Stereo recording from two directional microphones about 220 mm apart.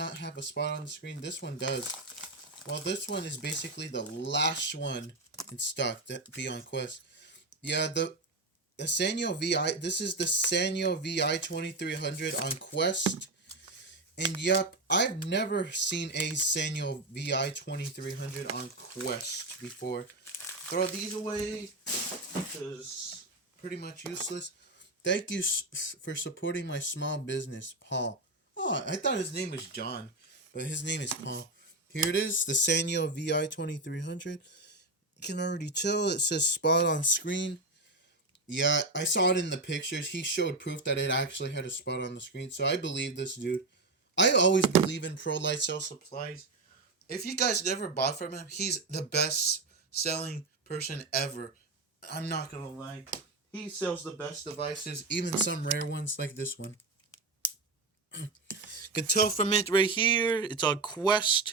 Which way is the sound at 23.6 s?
45° left (ahead or behind).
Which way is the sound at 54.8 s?
55° left (ahead or behind).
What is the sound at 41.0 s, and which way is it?
Speech, 55° left (ahead or behind).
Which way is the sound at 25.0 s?
55° left (ahead or behind).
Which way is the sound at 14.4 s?
55° left (ahead or behind).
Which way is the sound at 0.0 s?
55° left (ahead or behind).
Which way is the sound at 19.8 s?
45° left (ahead or behind).